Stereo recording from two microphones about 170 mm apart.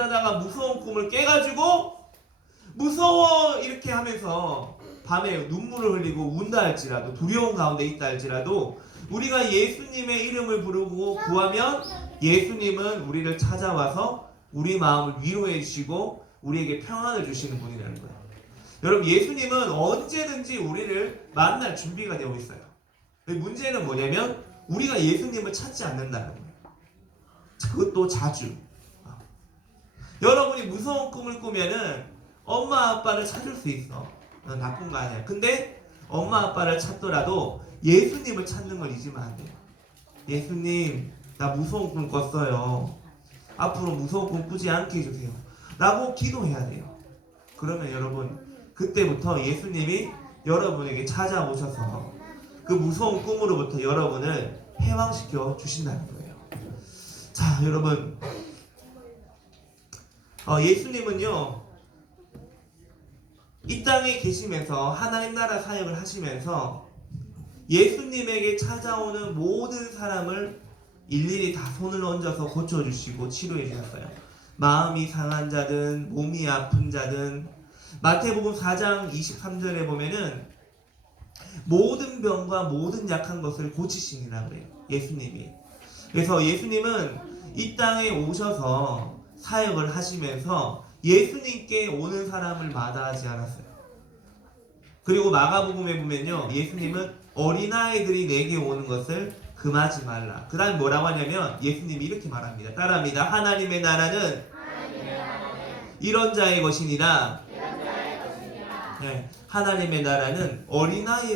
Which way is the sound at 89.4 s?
20° left (ahead or behind).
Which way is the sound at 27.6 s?
20° left (ahead or behind).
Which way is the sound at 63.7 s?
20° left (ahead or behind).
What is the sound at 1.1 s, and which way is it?
A man's voice, 20° left (ahead or behind).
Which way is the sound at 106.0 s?
20° left (ahead or behind).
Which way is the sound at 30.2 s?
20° left (ahead or behind).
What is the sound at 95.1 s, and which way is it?
A man's voice, 20° left (ahead or behind).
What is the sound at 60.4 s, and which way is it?
A woman's voice, 20° left (ahead or behind).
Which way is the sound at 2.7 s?
20° left (ahead or behind).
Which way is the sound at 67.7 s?
20° left (ahead or behind).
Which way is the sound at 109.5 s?
20° left (ahead or behind).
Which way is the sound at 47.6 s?
20° left (ahead or behind).